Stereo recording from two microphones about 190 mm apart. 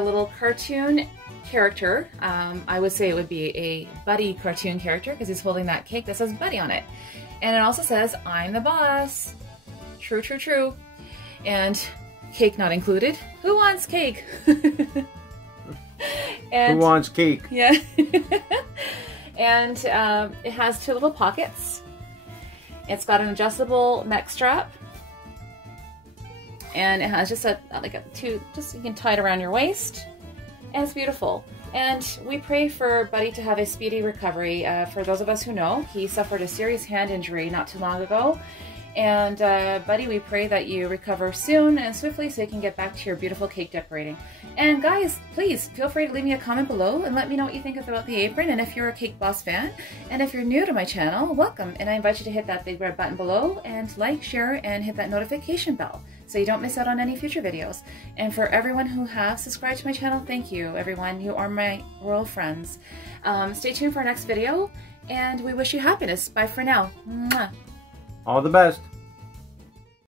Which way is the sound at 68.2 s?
10° right (ahead or behind).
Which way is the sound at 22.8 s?
30° right (ahead or behind).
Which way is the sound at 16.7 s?
15° right (ahead or behind).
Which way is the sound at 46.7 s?
50° right (ahead or behind).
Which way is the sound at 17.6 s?
45° right (ahead or behind).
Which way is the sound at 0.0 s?
55° right (ahead or behind).